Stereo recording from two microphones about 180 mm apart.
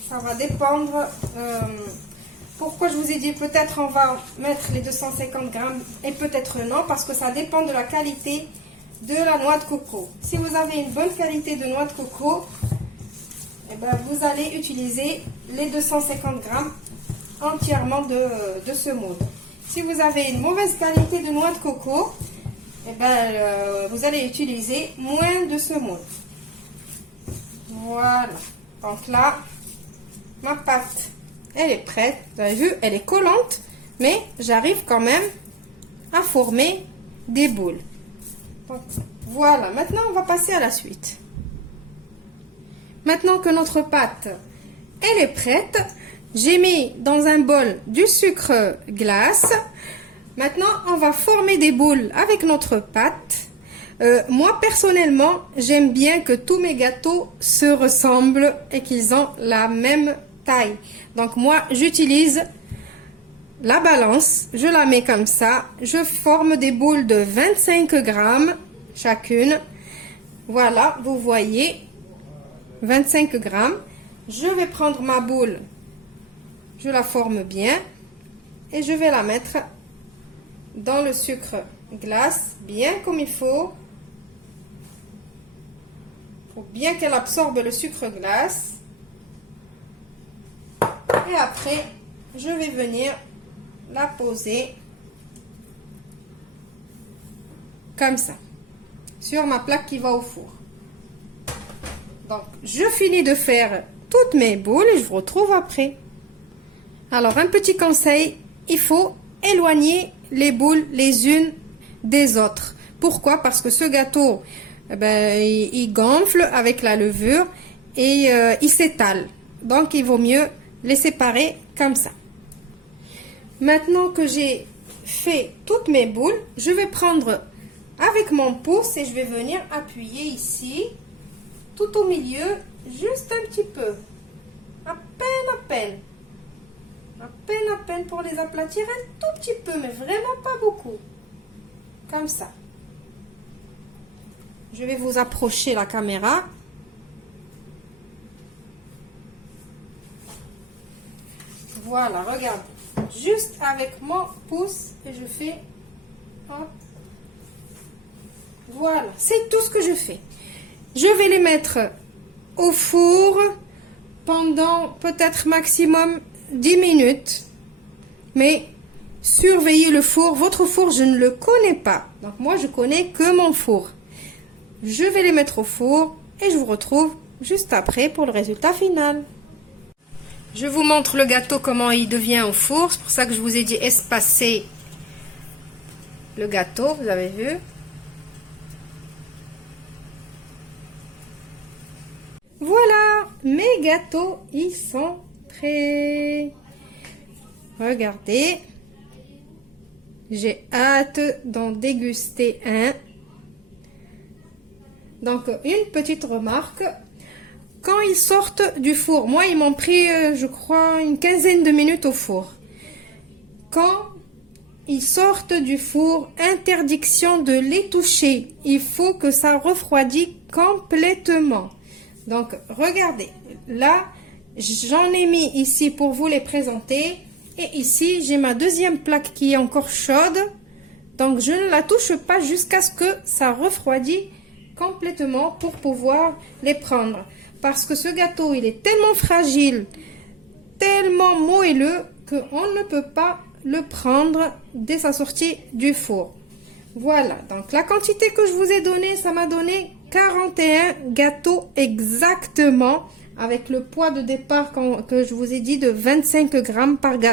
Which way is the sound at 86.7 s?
50° right (ahead or behind).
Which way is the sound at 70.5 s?
50° right (ahead or behind).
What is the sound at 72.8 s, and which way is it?
A woman's voice, 55° right (ahead or behind).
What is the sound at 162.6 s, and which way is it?
Female singing, 60° right (ahead or behind).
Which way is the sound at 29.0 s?
40° right (ahead or behind).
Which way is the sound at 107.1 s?
50° right (ahead or behind).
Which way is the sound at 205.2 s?
60° right (ahead or behind).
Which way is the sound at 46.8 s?
50° right (ahead or behind).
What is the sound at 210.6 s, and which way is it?
A woman's voice, 60° right (ahead or behind).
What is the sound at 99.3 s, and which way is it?
A woman's voice, 60° right (ahead or behind).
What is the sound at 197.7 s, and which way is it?
A woman's voice, 60° right (ahead or behind).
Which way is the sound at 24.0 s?
45° right (ahead or behind).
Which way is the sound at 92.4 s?
50° right (ahead or behind).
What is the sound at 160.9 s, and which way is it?
A woman's voice, 35° right (ahead or behind).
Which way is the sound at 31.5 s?
55° right (ahead or behind).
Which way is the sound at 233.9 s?
60° right (ahead or behind).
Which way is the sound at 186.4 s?
10° left (ahead or behind).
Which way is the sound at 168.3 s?
55° right (ahead or behind).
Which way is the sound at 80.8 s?
50° right (ahead or behind).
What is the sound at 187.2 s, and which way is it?
Speech, 10° left (ahead or behind).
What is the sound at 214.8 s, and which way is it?
A woman's voice, 60° right (ahead or behind).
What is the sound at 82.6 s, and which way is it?
A woman's voice, 50° right (ahead or behind).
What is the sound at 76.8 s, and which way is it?
A woman's voice, 60° right (ahead or behind).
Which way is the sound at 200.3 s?
55° right (ahead or behind).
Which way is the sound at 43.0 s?
55° right (ahead or behind).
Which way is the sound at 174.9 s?
55° right (ahead or behind).